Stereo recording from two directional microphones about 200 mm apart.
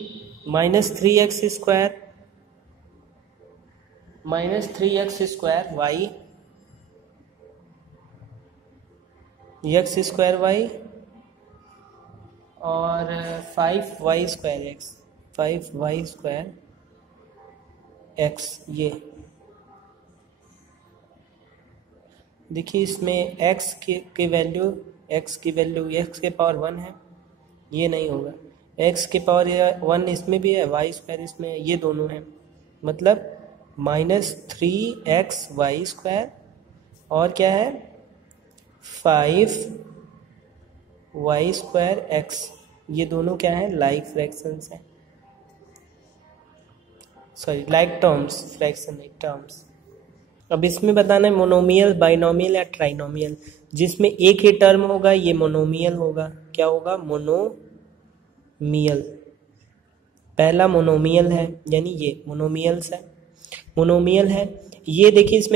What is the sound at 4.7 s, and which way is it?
Speech, 20° right (ahead or behind).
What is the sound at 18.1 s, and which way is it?
Speech, 20° right (ahead or behind).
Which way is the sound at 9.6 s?
20° right (ahead or behind).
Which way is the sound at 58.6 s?
10° right (ahead or behind).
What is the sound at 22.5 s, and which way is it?
Speech, 20° right (ahead or behind).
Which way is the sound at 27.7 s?
20° right (ahead or behind).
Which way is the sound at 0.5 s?
15° right (ahead or behind).